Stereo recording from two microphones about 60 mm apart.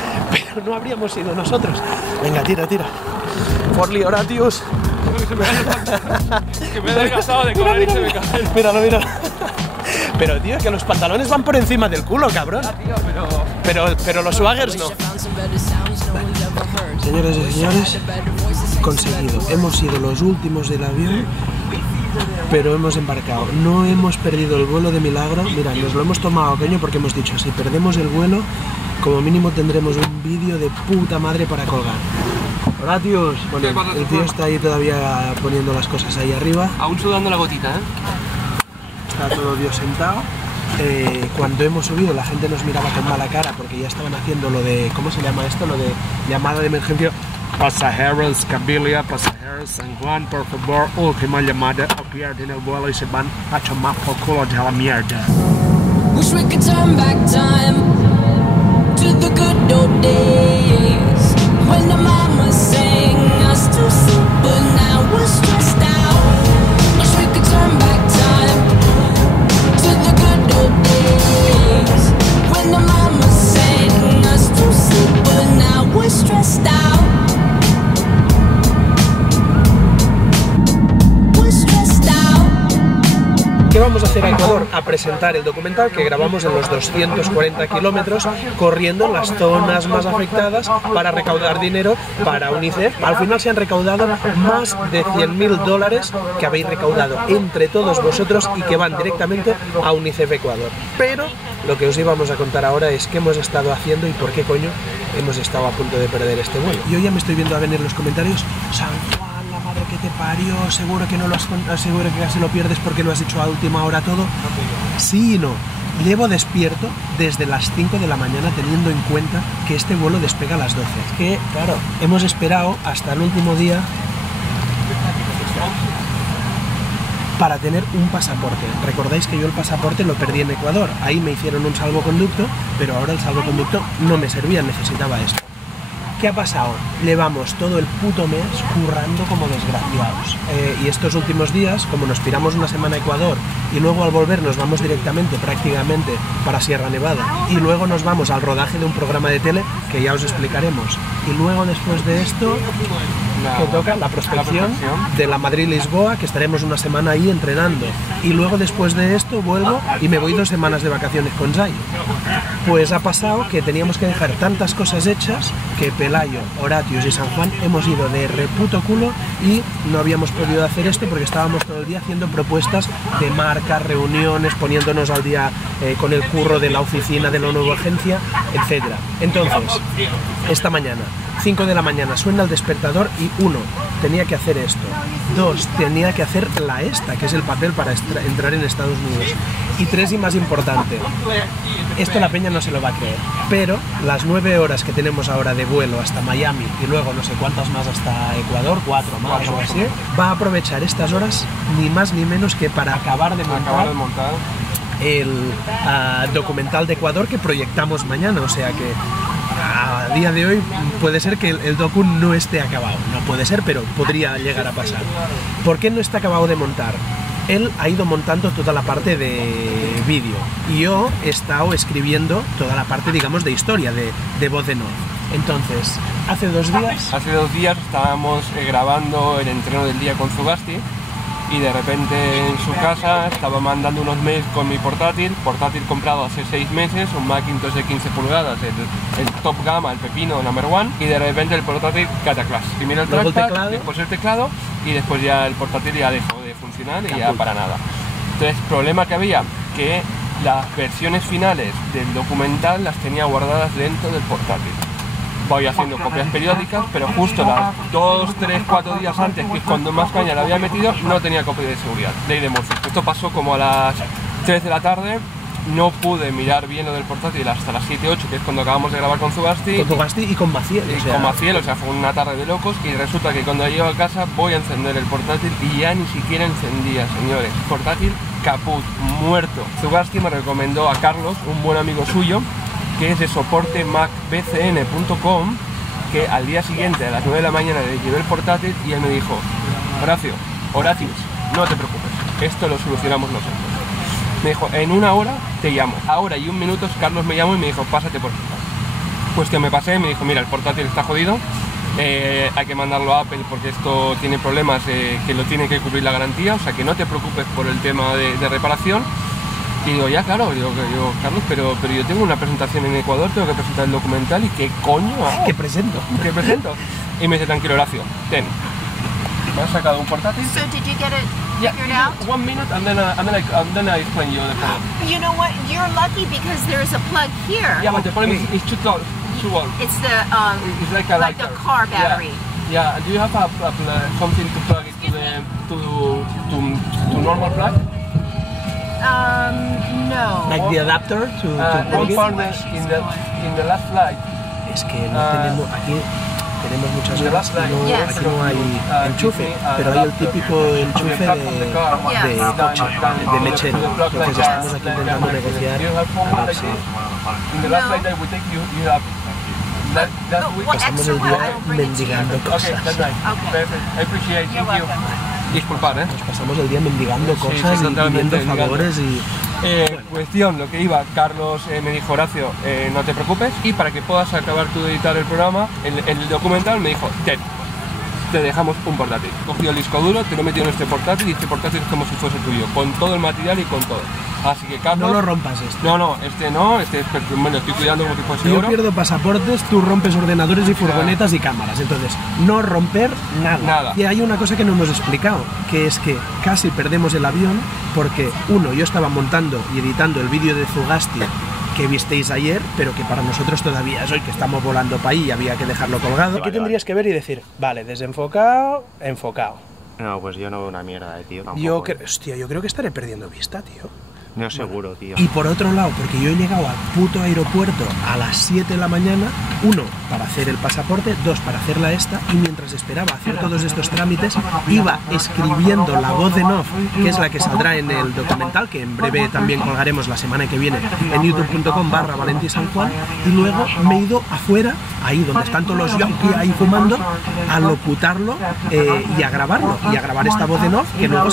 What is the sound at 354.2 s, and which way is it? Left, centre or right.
Speech, centre.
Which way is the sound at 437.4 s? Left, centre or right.
Right.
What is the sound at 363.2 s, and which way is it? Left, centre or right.
Speech, centre.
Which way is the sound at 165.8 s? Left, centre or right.
Centre.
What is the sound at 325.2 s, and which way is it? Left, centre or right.
Vehicle, centre.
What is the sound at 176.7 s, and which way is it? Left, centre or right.
Speech, centre.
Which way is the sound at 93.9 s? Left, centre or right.
Centre.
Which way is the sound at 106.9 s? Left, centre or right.
Centre.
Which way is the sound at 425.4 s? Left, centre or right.
Centre.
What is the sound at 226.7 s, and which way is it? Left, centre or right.
Speech, centre.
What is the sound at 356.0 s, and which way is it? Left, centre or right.
Speech, centre.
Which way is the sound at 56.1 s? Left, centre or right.
Centre.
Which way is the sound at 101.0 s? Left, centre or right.
Centre.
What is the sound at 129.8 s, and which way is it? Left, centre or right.
Speech, centre.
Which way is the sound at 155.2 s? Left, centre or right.
Right.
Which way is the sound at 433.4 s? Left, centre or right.
Centre.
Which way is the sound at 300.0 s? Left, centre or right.
Centre.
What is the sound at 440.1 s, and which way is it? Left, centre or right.
Speech, centre.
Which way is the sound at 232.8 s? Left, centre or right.
Centre.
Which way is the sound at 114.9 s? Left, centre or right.
Centre.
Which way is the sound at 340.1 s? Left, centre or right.
Centre.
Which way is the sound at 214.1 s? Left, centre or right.
Right.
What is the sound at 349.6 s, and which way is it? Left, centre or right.
Speech, centre.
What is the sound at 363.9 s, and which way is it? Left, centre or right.
Speech, left.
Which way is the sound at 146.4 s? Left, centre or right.
Centre.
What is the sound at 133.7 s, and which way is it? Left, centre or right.
Speech, right.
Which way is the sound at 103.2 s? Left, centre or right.
Right.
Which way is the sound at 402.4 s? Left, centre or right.
Centre.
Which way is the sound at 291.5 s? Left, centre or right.
Centre.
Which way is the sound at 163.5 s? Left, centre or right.
Centre.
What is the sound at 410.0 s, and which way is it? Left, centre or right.
Speech, centre.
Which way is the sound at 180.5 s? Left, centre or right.
Centre.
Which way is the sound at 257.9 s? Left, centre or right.
Right.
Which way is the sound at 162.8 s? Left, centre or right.
Centre.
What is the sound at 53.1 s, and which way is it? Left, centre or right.
Speech, centre.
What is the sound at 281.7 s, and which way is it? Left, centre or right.
Speech, centre.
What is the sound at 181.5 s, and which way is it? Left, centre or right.
Speech, right.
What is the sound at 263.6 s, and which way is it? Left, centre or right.
Speech, centre.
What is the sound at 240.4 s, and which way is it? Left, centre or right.
Speech, centre.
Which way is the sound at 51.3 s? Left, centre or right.
Centre.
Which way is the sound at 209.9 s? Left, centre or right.
Centre.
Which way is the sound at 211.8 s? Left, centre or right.
Centre.